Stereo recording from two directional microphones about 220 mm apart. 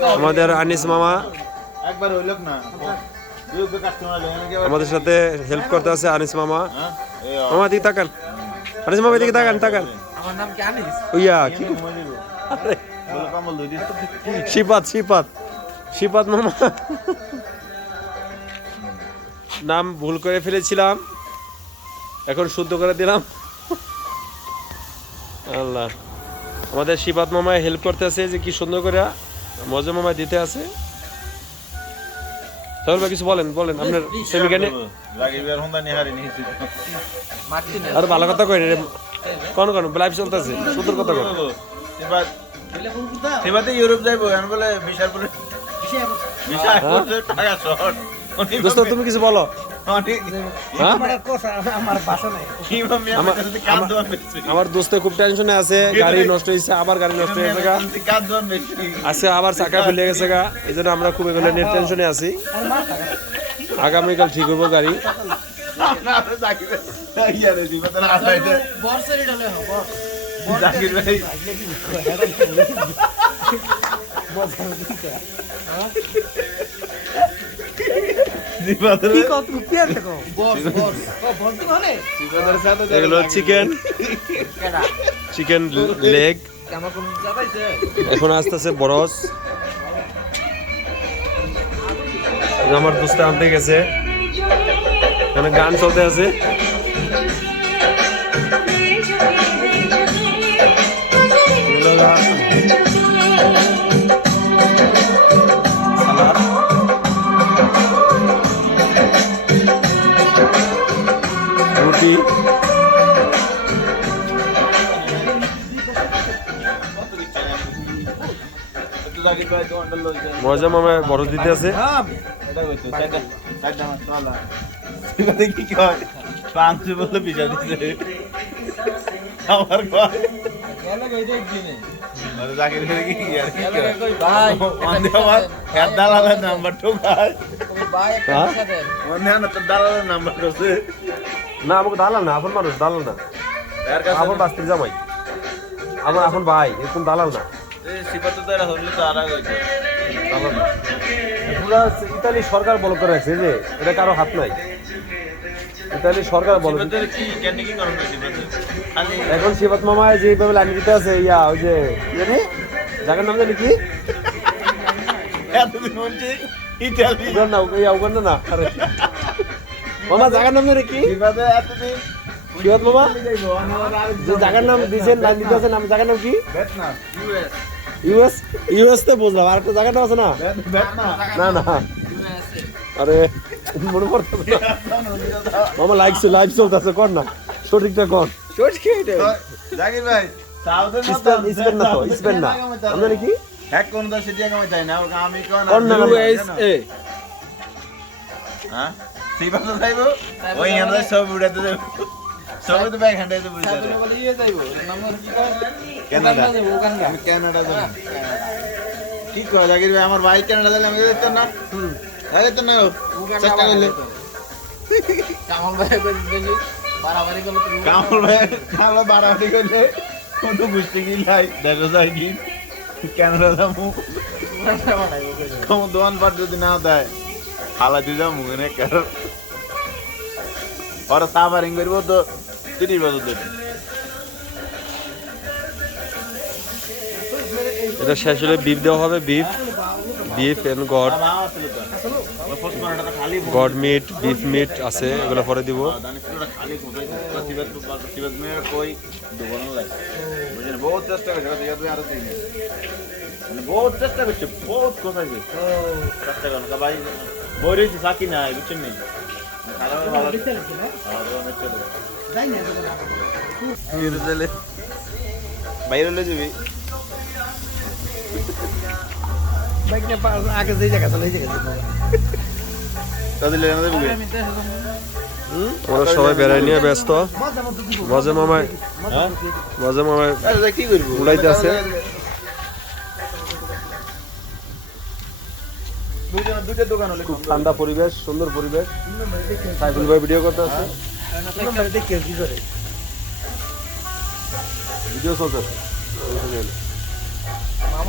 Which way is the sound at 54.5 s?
20° right (ahead or behind).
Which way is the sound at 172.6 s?
25° right (ahead or behind).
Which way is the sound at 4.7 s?
Centre (ahead or behind).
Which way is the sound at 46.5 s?
10° right (ahead or behind).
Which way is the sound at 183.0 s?
20° right (ahead or behind).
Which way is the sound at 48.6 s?
20° right (ahead or behind).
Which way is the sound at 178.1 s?
25° right (ahead or behind).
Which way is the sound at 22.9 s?
10° right (ahead or behind).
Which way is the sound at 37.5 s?
15° right (ahead or behind).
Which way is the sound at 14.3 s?
5° left (ahead or behind).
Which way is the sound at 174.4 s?
30° right (ahead or behind).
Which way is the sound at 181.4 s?
15° right (ahead or behind).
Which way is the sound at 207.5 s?
45° left (ahead or behind).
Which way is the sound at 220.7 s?
25° left (ahead or behind).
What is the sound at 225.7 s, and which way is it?
Speech, 30° left (ahead or behind).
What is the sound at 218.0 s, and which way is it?
A man's voice, 25° left (ahead or behind).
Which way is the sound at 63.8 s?
15° right (ahead or behind).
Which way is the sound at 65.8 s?
5° right (ahead or behind).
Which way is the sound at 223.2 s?
30° left (ahead or behind).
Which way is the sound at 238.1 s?
5° left (ahead or behind).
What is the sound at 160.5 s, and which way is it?
Speech, 15° right (ahead or behind).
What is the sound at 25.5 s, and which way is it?
A man's voice, 5° right (ahead or behind).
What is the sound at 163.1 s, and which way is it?
Speech, 20° right (ahead or behind).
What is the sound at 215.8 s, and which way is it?
Speech, 15° right (ahead or behind).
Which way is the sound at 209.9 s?
45° left (ahead or behind).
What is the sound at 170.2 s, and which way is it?
Speech, 25° right (ahead or behind).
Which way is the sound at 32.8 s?
Centre (ahead or behind).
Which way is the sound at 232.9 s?
35° left (ahead or behind).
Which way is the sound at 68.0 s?
15° right (ahead or behind).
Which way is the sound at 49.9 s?
Centre (ahead or behind).